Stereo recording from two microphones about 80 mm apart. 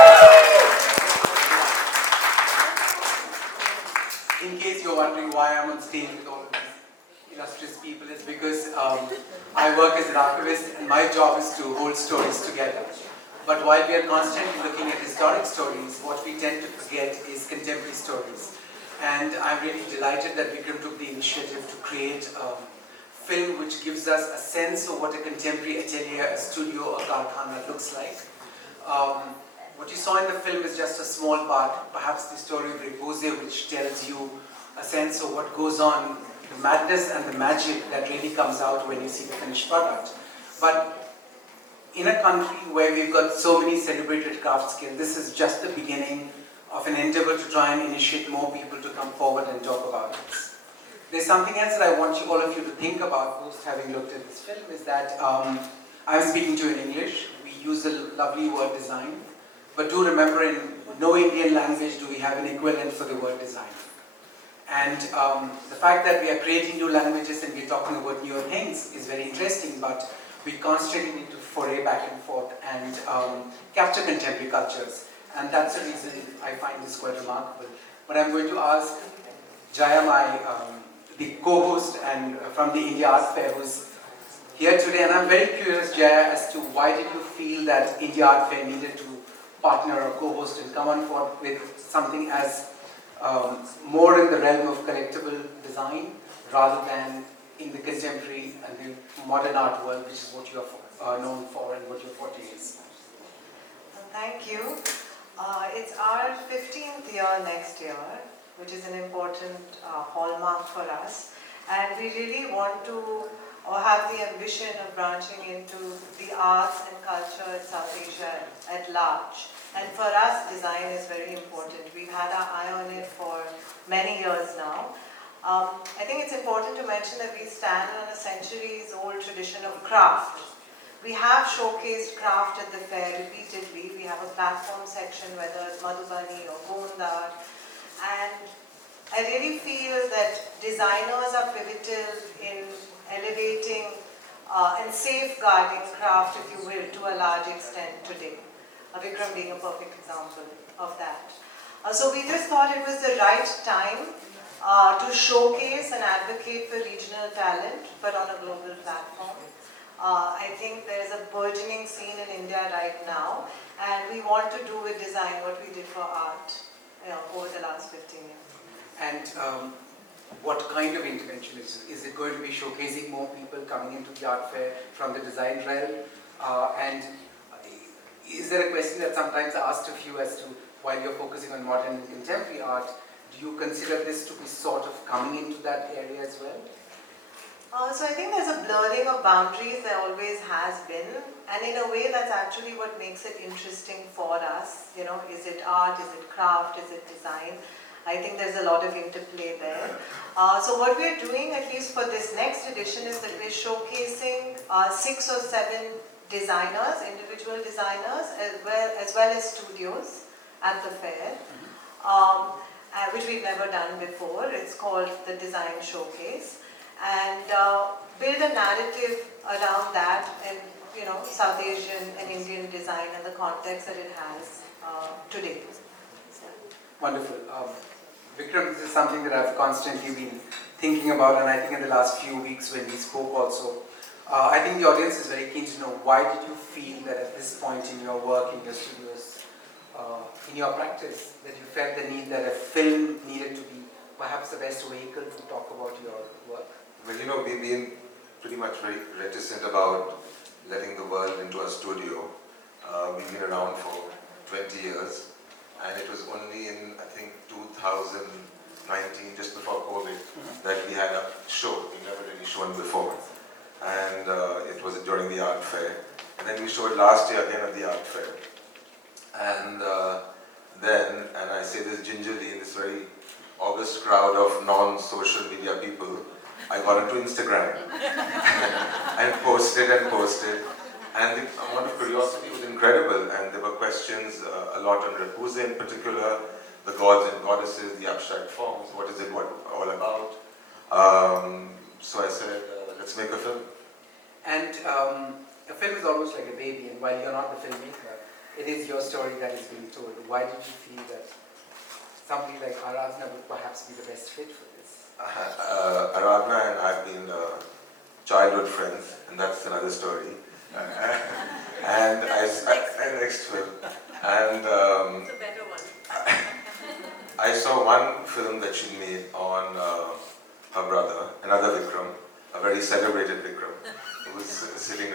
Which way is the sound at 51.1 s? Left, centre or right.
Right.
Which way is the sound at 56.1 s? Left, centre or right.
Right.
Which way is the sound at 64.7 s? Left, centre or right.
Right.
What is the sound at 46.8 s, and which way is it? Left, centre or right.
A man's voice, right.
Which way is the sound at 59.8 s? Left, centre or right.
Right.